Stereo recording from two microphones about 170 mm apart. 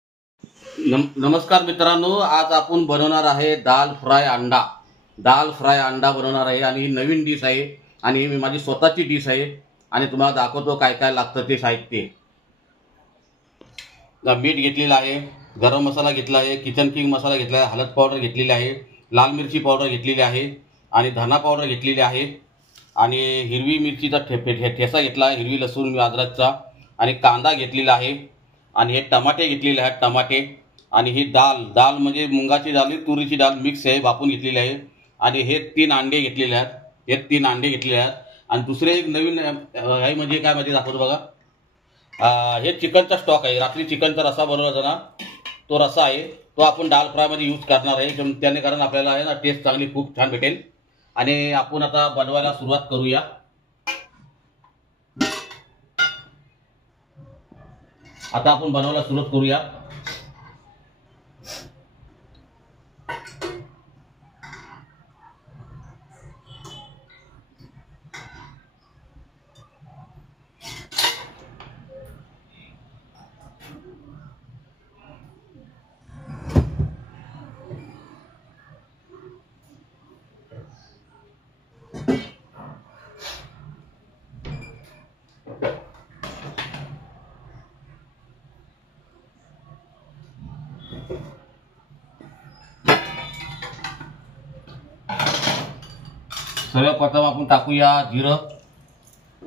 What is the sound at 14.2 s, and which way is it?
Speech, 55° left (ahead or behind).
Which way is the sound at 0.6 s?
Centre (ahead or behind).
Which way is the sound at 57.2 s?
Centre (ahead or behind).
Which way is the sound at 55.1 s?
Centre (ahead or behind).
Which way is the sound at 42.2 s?
45° left (ahead or behind).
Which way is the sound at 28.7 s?
45° left (ahead or behind).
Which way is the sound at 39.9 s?
55° left (ahead or behind).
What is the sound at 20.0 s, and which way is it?
Speech, 50° left (ahead or behind).